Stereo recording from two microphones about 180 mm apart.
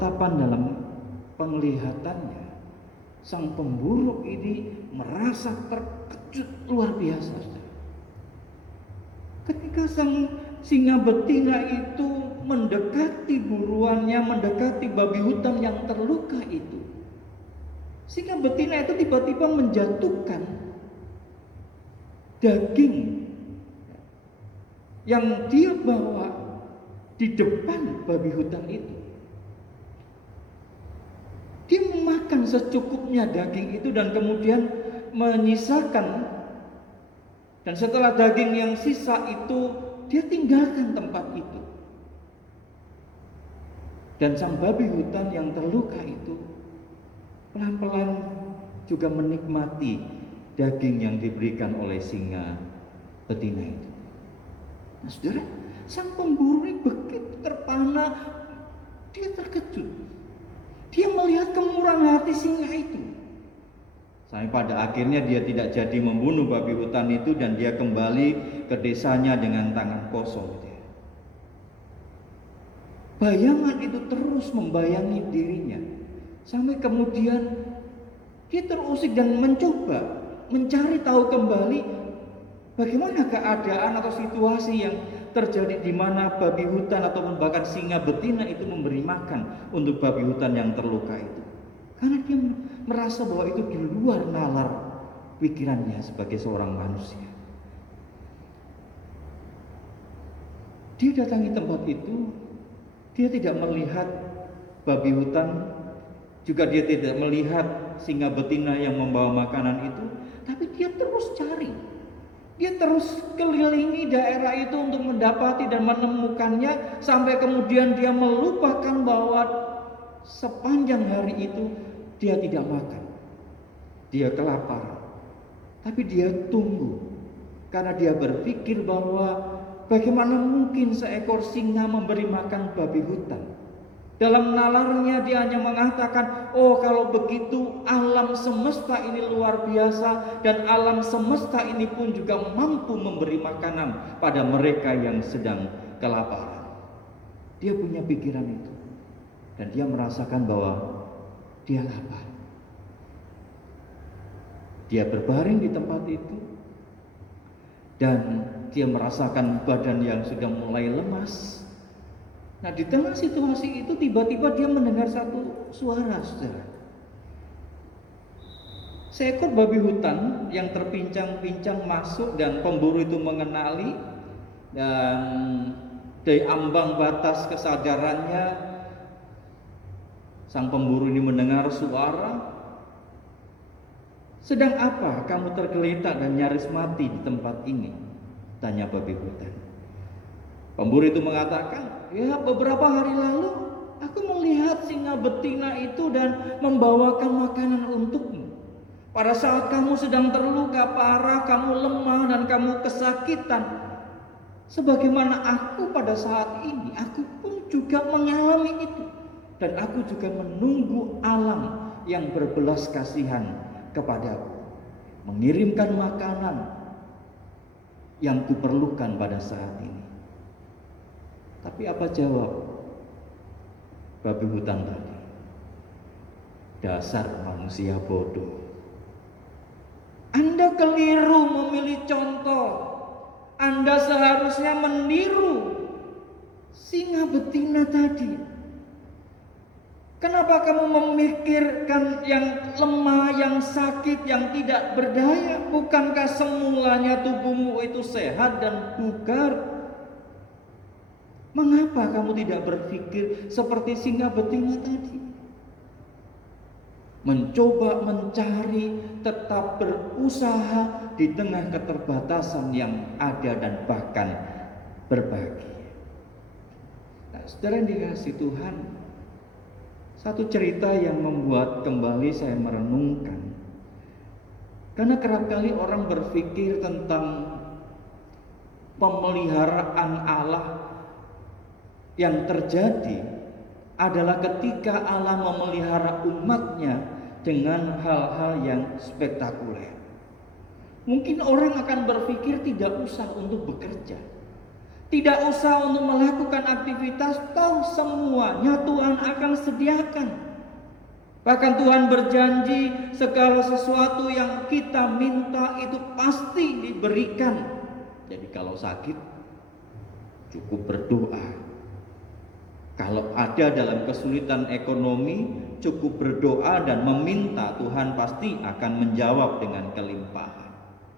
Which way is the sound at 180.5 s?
60° left (ahead or behind).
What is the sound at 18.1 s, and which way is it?
Speech, 60° left (ahead or behind).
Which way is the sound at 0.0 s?
60° left (ahead or behind).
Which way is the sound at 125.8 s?
60° left (ahead or behind).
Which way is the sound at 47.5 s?
60° left (ahead or behind).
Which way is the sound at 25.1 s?
60° left (ahead or behind).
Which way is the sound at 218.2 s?
60° left (ahead or behind).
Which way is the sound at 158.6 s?
60° left (ahead or behind).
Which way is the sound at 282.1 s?
60° left (ahead or behind).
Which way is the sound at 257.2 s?
60° left (ahead or behind).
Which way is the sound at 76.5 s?
65° left (ahead or behind).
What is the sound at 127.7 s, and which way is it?
A man's voice, 60° left (ahead or behind).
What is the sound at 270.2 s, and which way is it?
A woman's voice, 60° left (ahead or behind).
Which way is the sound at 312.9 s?
60° left (ahead or behind).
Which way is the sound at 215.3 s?
60° left (ahead or behind).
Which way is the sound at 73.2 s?
60° left (ahead or behind).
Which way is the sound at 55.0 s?
65° left (ahead or behind).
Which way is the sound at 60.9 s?
60° left (ahead or behind).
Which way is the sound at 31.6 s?
60° left (ahead or behind).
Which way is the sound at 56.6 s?
60° left (ahead or behind).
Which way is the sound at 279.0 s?
60° left (ahead or behind).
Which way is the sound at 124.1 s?
60° left (ahead or behind).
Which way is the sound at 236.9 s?
60° left (ahead or behind).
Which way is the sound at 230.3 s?
65° left (ahead or behind).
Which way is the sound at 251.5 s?
65° left (ahead or behind).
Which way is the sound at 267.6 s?
60° left (ahead or behind).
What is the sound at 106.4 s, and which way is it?
A woman's voice, 60° left (ahead or behind).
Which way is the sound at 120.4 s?
60° left (ahead or behind).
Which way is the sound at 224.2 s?
60° left (ahead or behind).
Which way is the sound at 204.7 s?
65° left (ahead or behind).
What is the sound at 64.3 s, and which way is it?
A man's voice, 60° left (ahead or behind).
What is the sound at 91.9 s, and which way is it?
A man's voice, 60° left (ahead or behind).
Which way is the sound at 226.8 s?
60° left (ahead or behind).